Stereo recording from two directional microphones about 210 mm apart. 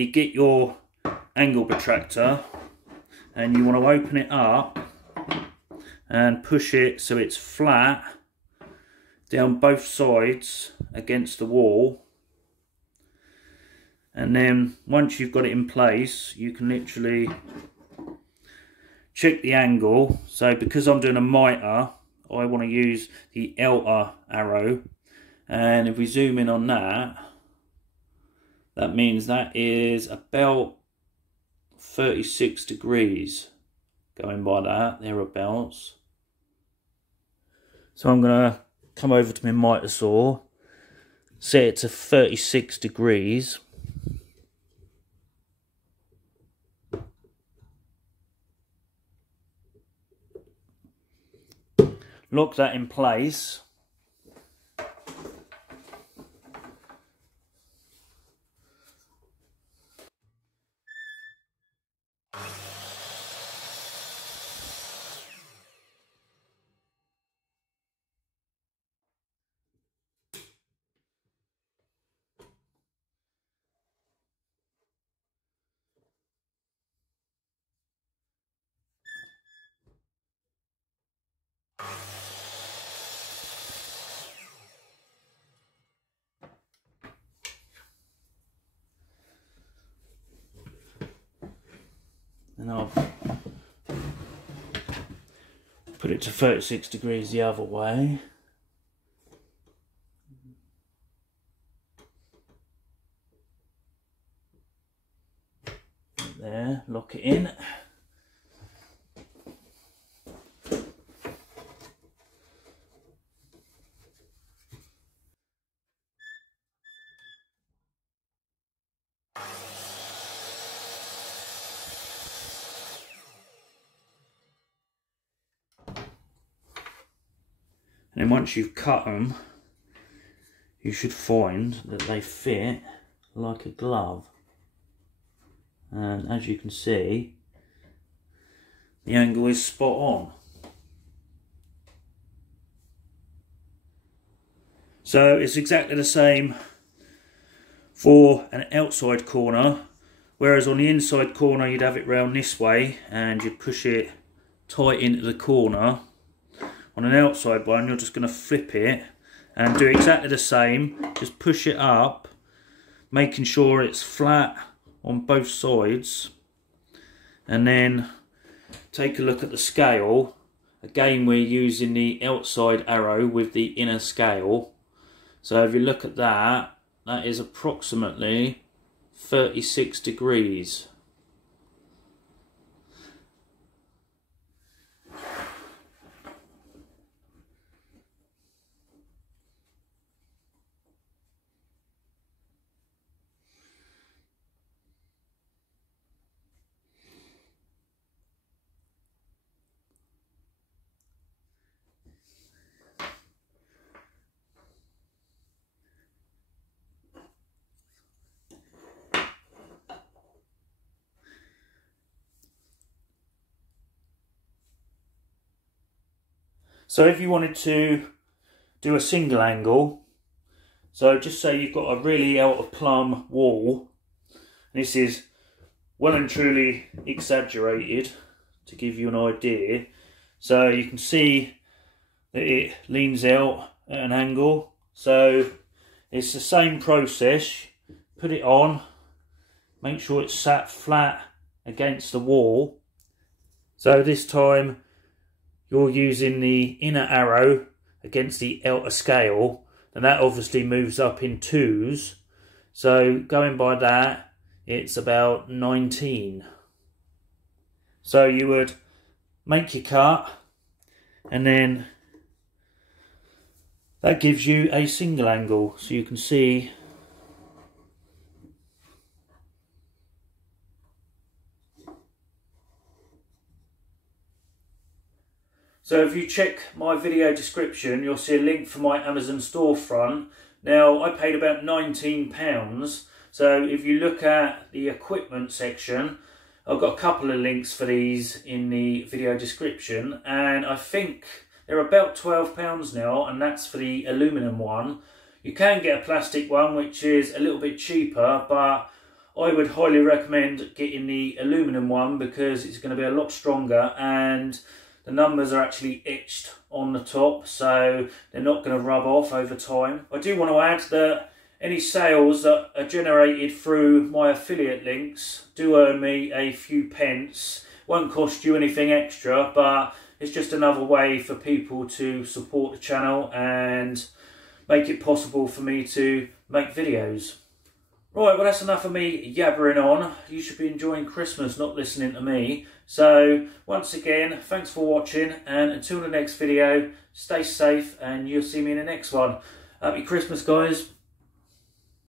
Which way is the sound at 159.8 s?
55° left (ahead or behind).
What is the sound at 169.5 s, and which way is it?
Speech, 35° left (ahead or behind).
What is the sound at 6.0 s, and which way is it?
Speech, 55° right (ahead or behind).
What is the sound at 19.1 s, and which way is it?
Speech, 50° right (ahead or behind).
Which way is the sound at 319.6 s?
5° right (ahead or behind).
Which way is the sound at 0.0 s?
45° right (ahead or behind).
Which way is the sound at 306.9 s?
5° right (ahead or behind).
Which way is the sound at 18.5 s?
50° right (ahead or behind).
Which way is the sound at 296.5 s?
5° right (ahead or behind).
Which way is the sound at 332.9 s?
5° right (ahead or behind).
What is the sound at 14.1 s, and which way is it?
Speech, 55° right (ahead or behind).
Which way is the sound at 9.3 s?
50° right (ahead or behind).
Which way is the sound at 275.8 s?
10° right (ahead or behind).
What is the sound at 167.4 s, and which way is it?
Speech, 55° left (ahead or behind).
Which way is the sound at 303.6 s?
5° right (ahead or behind).